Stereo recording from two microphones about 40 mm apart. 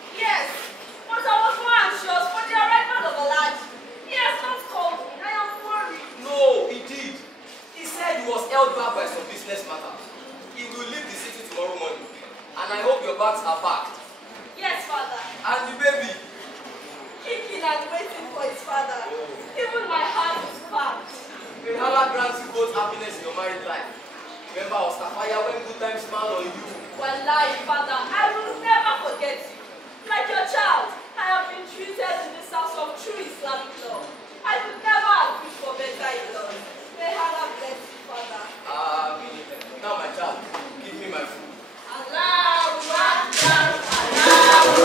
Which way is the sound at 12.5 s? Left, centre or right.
Centre.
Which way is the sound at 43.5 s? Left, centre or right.
Centre.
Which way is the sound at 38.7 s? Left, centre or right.
Centre.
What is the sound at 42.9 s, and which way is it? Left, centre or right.
Singing, centre.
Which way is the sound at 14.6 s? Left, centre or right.
Centre.